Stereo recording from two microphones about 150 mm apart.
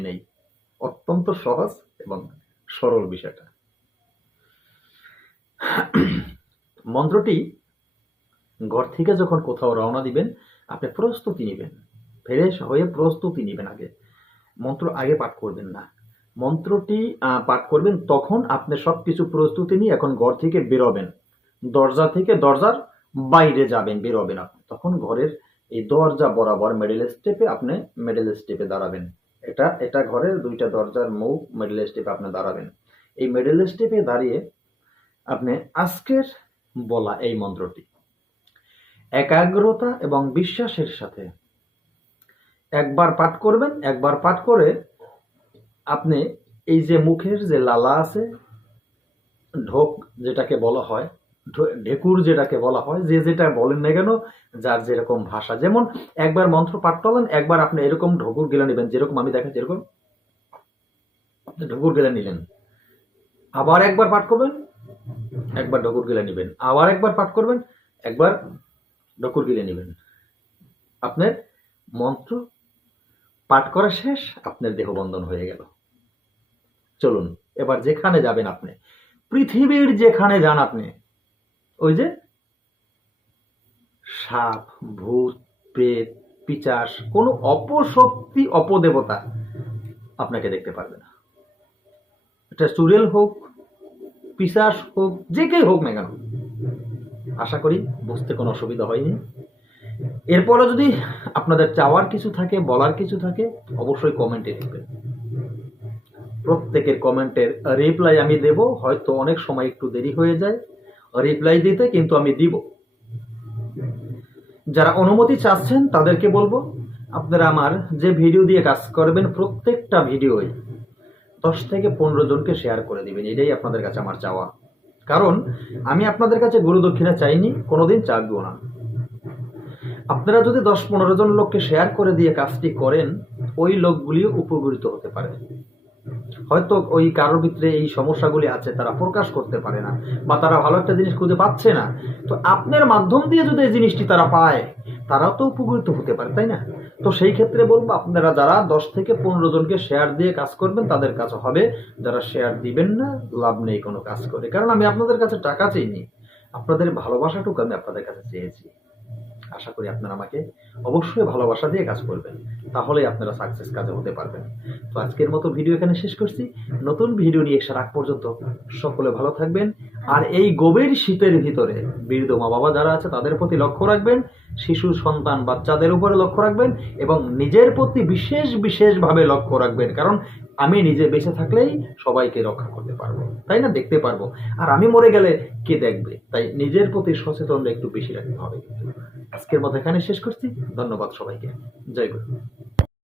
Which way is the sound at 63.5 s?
15° left (ahead or behind).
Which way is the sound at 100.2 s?
10° left (ahead or behind).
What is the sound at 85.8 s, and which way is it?
A man's voice, 10° left (ahead or behind).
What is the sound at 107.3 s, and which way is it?
A man's voice, 10° left (ahead or behind).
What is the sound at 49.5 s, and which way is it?
Speech, 10° left (ahead or behind).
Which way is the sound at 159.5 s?
10° left (ahead or behind).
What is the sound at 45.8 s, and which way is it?
Speech, 10° left (ahead or behind).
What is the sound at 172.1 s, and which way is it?
Speech, 5° left (ahead or behind).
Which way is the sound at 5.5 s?
15° left (ahead or behind).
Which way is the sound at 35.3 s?
15° left (ahead or behind).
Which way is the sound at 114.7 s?
10° left (ahead or behind).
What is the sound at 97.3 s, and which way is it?
Speech, 15° left (ahead or behind).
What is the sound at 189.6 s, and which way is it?
Speech, 10° left (ahead or behind).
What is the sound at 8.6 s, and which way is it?
Speech, 15° left (ahead or behind).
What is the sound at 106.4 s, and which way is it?
Speech, 10° left (ahead or behind).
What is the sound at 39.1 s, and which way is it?
Speech, 10° left (ahead or behind).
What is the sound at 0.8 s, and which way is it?
Speech, 10° left (ahead or behind).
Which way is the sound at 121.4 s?
15° left (ahead or behind).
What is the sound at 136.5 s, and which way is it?
Speech, 15° left (ahead or behind).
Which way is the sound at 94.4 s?
10° left (ahead or behind).